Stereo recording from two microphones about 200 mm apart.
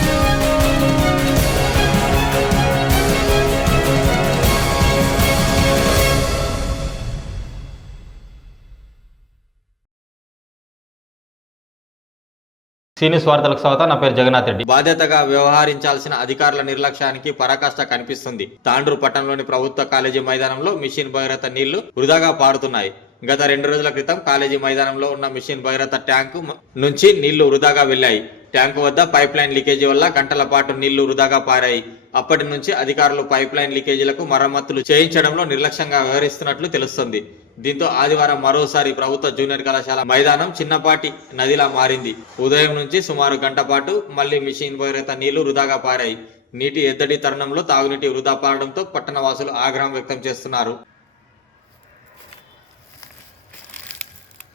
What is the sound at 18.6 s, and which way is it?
A man's voice, 45° left (ahead or behind).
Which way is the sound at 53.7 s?
5° left (ahead or behind).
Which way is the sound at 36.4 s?
50° left (ahead or behind).